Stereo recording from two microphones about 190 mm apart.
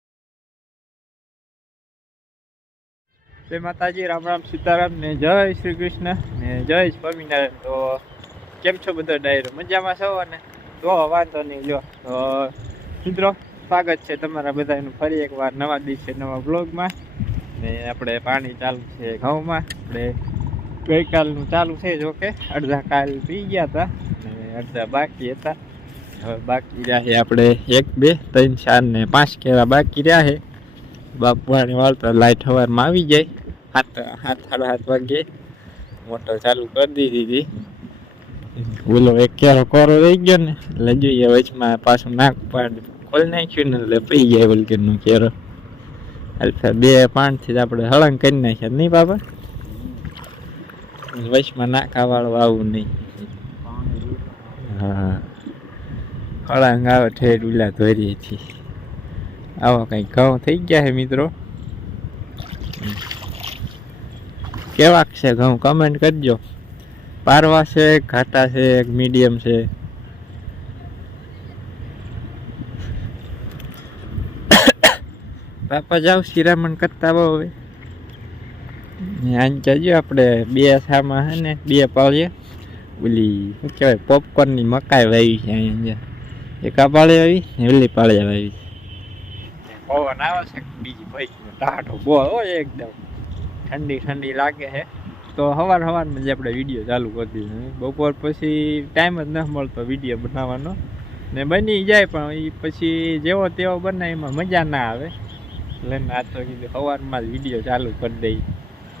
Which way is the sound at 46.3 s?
15° left (ahead or behind).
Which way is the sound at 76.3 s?
10° left (ahead or behind).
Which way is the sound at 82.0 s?
Centre (ahead or behind).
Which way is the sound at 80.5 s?
25° left (ahead or behind).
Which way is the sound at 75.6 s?
25° left (ahead or behind).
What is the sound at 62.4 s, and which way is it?
Boat, 30° right (ahead or behind).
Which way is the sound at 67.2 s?
10° left (ahead or behind).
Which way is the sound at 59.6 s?
10° left (ahead or behind).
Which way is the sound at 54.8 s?
15° left (ahead or behind).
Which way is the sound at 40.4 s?
10° left (ahead or behind).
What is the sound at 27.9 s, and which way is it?
Speech, 15° left (ahead or behind).